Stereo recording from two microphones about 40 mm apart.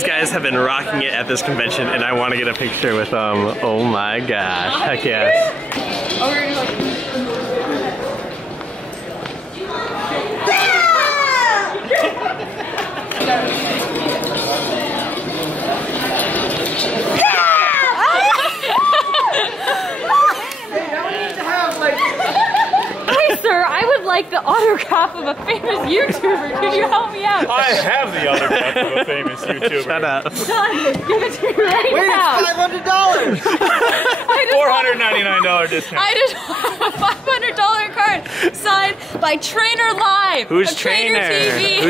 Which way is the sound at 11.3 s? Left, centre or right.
Left.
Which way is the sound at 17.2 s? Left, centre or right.
Left.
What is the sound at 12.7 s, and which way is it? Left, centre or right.
Chatter, left.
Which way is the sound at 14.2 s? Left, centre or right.
Left.